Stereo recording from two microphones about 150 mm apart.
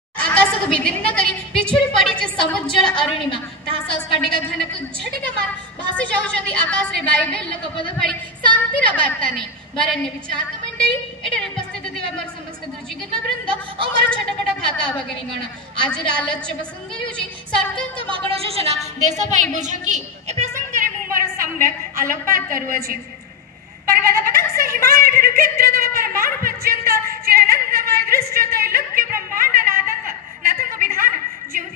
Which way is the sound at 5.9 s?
10° left (ahead or behind).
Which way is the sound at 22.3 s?
70° right (ahead or behind).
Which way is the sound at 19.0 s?
50° right (ahead or behind).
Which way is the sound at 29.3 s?
75° right (ahead or behind).